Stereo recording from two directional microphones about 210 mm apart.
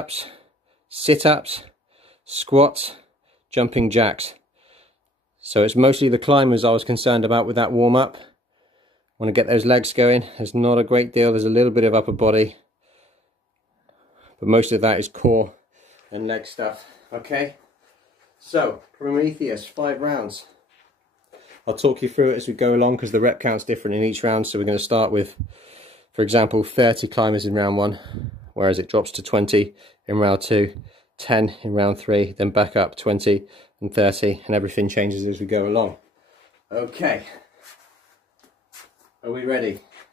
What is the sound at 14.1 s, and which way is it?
Speech, 30° right (ahead or behind).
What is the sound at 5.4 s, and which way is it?
Speech, 30° right (ahead or behind).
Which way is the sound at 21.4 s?
30° right (ahead or behind).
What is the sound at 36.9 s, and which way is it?
Speech, 25° right (ahead or behind).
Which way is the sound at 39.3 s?
20° right (ahead or behind).